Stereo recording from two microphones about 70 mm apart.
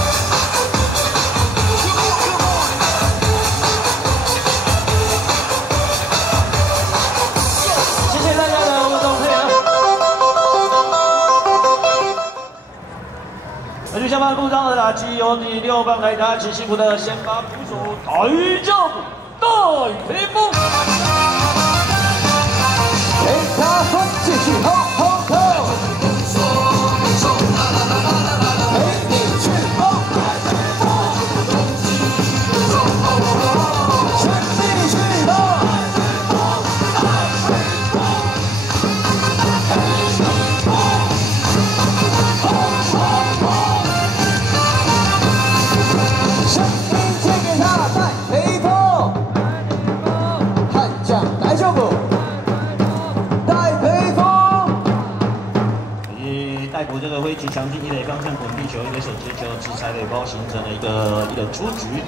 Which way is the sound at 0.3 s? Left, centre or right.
Centre.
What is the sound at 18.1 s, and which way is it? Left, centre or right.
Speech, right.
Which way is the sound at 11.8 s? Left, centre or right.
Right.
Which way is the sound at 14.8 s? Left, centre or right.
Left.